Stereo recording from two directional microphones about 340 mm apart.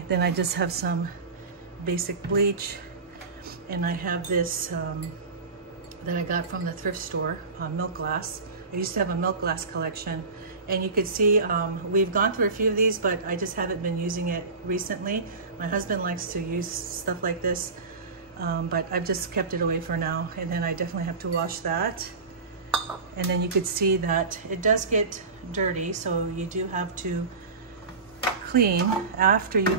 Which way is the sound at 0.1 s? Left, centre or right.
Right.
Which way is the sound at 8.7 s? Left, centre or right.
Right.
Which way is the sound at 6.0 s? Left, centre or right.
Right.